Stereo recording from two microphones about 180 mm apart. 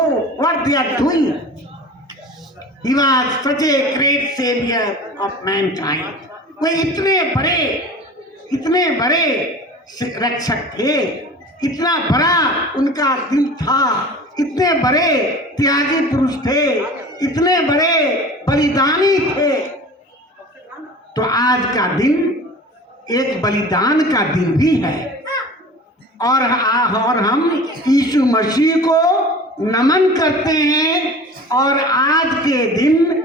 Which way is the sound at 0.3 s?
20° left (ahead or behind).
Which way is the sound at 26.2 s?
20° left (ahead or behind).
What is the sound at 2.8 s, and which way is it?
A man's voice, 20° left (ahead or behind).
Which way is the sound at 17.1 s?
20° left (ahead or behind).